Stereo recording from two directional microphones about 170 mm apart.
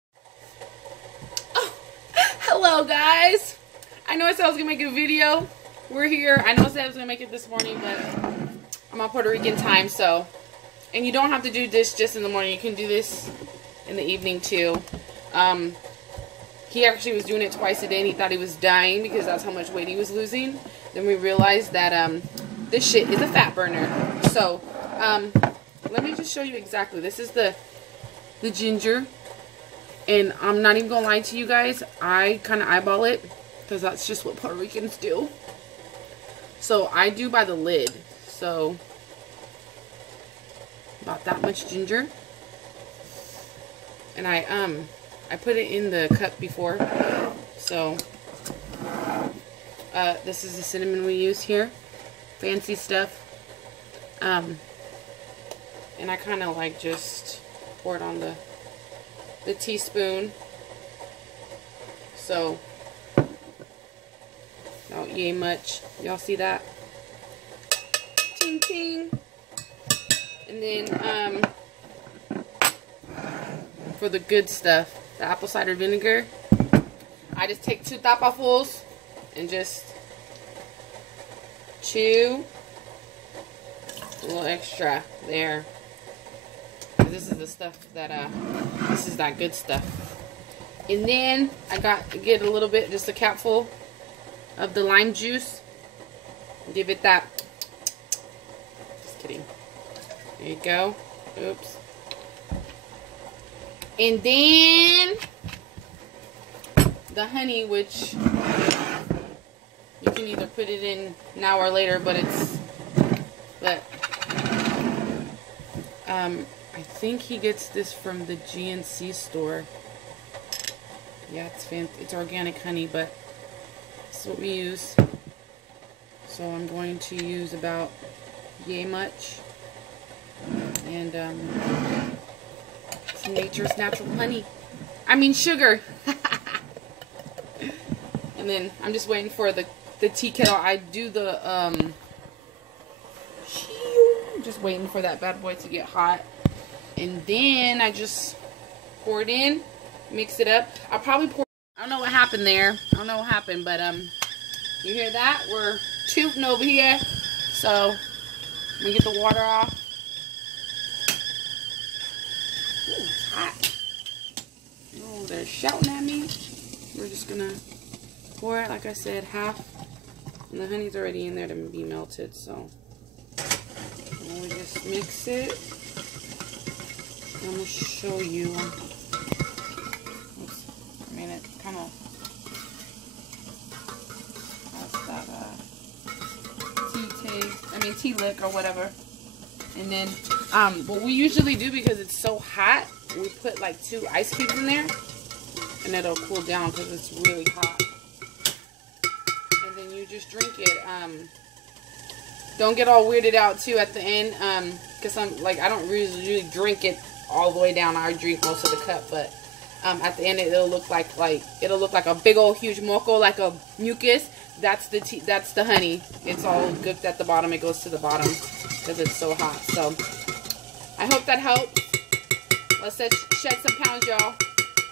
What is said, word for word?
Oh, hello guys. I know I said I was gonna make a video. We're here. I know I said I was gonna make it this morning, but I'm on Puerto Rican time, so. And you don't have to do this just in the morning. You can do this in the evening too. Um, he actually was doing it twice a day, and he thought he was dying because that's how much weight he was losing. Then we realized that um, this shit is a fat burner. So um, let me just show you exactly. This is the the ginger, and I'm not even gonna lie to you guys. I kind of eyeball it because that's just what Puerto Ricans do. So I do by the lid. So about that much ginger, and I um I put it in the cup before. So uh, this is the cinnamon we use here, fancy stuff. Um, and I kind of like just pour it on the the teaspoon. So not yay much. Y'all see that? Ting ting. And then um, for the good stuff, the apple cider vinegar, I just take two tapafuls and just chew a little extra there. This is the stuff that uh, this is that good stuff. And then I got to get a little bit, just a capful of the lime juice. Give it that. Just kidding. There you go. Oops. And then the honey, which you can either put it in now or later, but it's, but um, I think he gets this from the G N C store. Yeah, it's fancy. It's organic honey, but this is what we use. So I'm going to use about yay much. And um, some nature's natural honey. I mean sugar. And then I'm just waiting for the, the tea kettle. I do the, um, just waiting for that bad boy to get hot. And then I just pour it in, mix it up. I'll probably pour, I don't know what happened there. I don't know what happened, but um, you hear that? We're tooting over here. So I'm gonna get the water off. Ooh, it's hot. Oh, they're shouting at me. We're just gonna pour it, like I said, half. And the honey's already in there to be melted, so. And we just mix it. I'm gonna show you. Oops. I mean, it kind of has that uh, tea taste. I mean, tea lick or whatever. And then, um, what we usually do, because it's so hot, we put like two ice cubes in there, and it'll cool down because it's really hot. And then you just drink it. Um, don't get all weirded out too at the end, um, because I'm like I don't usually drink it all the way down. I drink most of the cup, but um, at the end it'll look like like it'll look like a big old huge moco, like a mucus. That's the tea, that's the honey. It's all gooked at the bottom. It goes to the bottom because it's so hot. So I hope that helps. Let's shed some pounds, y'all.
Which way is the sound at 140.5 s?
15° left (ahead or behind).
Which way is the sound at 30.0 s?
15° left (ahead or behind).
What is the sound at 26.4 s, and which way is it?
A woman's voice, 15° left (ahead or behind).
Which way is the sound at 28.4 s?
10° left (ahead or behind).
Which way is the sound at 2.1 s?
10° left (ahead or behind).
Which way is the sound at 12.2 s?
15° left (ahead or behind).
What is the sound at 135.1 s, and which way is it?
A woman's voice, 15° left (ahead or behind).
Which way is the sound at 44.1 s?
15° left (ahead or behind).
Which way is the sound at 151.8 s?
10° left (ahead or behind).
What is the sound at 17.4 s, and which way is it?
Speech, 20° left (ahead or behind).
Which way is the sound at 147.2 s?
25° left (ahead or behind).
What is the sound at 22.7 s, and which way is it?
Speech, 60° right (ahead or behind).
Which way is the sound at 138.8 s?
15° left (ahead or behind).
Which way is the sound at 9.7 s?
10° left (ahead or behind).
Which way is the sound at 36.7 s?
10° left (ahead or behind).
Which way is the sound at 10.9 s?
55° right (ahead or behind).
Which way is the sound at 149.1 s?
10° left (ahead or behind).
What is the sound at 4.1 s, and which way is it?
A woman's voice, 55° right (ahead or behind).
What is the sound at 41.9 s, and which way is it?
A woman's voice, 15° left (ahead or behind).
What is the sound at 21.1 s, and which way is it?
Speech, 15° left (ahead or behind).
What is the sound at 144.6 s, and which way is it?
Speech, 30° left (ahead or behind).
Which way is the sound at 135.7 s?
15° left (ahead or behind).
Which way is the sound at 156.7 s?
20° left (ahead or behind).